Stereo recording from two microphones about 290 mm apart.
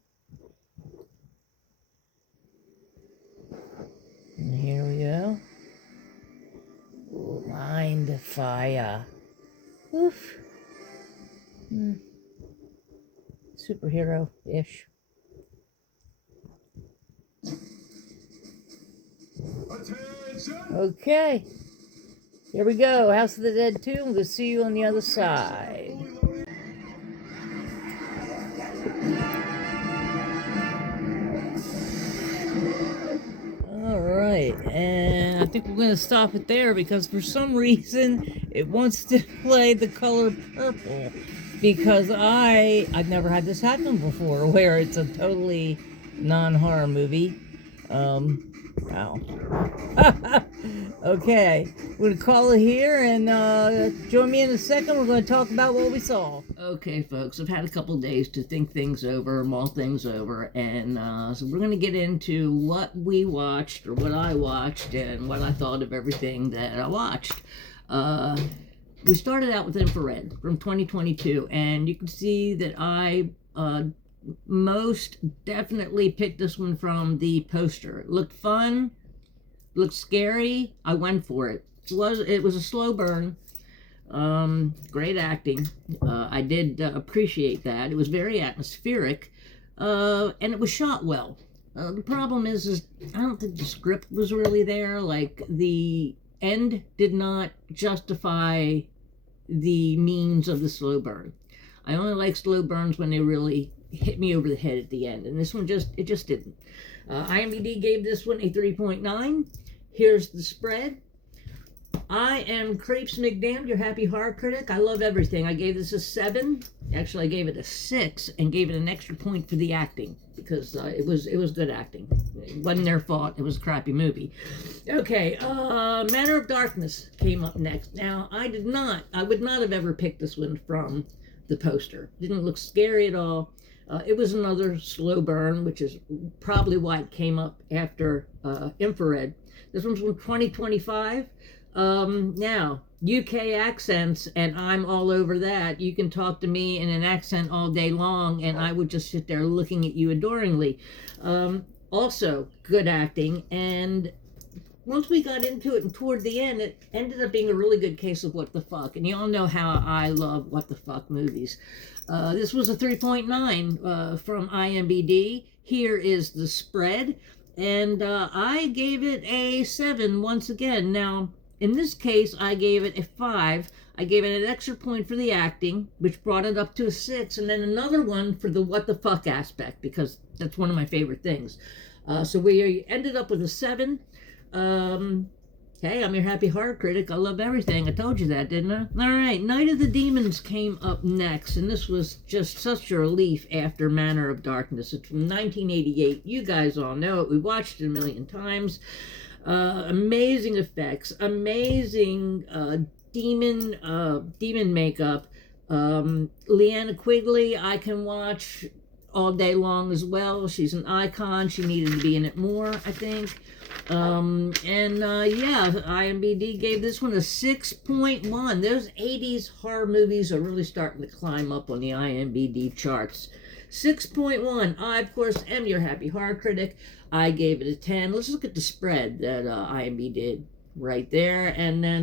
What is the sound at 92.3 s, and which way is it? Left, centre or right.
Speech, centre.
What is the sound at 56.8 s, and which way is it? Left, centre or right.
Speech, centre.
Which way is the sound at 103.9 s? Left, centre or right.
Centre.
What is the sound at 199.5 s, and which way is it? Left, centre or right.
Speech, centre.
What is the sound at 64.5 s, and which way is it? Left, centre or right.
Speech, centre.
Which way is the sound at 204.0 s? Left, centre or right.
Centre.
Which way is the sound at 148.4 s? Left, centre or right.
Centre.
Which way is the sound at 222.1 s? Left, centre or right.
Centre.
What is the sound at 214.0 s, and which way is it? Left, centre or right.
Speech, centre.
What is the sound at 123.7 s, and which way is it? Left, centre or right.
Speech, centre.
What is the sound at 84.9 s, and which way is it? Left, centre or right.
Speech, centre.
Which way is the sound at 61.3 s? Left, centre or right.
Centre.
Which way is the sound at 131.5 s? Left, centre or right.
Centre.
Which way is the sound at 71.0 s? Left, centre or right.
Centre.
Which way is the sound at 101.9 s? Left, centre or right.
Centre.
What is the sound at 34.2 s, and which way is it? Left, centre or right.
Speech, centre.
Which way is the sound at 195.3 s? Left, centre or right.
Centre.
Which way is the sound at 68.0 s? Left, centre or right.
Centre.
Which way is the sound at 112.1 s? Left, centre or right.
Centre.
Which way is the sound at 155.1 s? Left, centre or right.
Centre.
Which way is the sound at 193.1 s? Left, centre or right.
Centre.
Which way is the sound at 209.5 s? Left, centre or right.
Right.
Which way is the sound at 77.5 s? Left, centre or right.
Centre.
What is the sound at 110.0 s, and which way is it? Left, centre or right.
Speech, centre.